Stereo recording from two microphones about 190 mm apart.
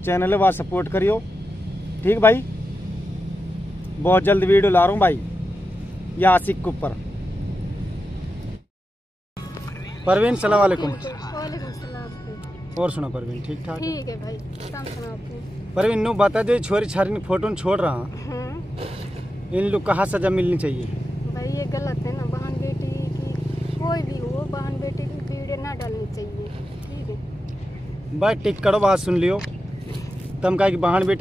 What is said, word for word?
Channel वा support करियो। ठीक भाई, बहुत जल्द वीडियो ला रहा हूँ भाई ये आशिक के ऊपर। परवीन सलाम वालेकुम। और सुना परवीन ठीक ठाक? ठीक है भाई। परवीन नु बता दो छोरी छारी फोटो छोड़ रहा इन लोग कहाँ सजा मिलनी चाहिए? भाई ये गलत है ना, बहन बेटी की कोई भी हो बहन बेटी की वीडियो ना डालनी चाहिए। ठीक है भाई, टिक करो बात सुन लियो, तुम कहा कि बहन बेटी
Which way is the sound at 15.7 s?
5° right (ahead or behind).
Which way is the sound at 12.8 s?
5° right (ahead or behind).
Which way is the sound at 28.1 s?
5° right (ahead or behind).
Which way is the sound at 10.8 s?
20° left (ahead or behind).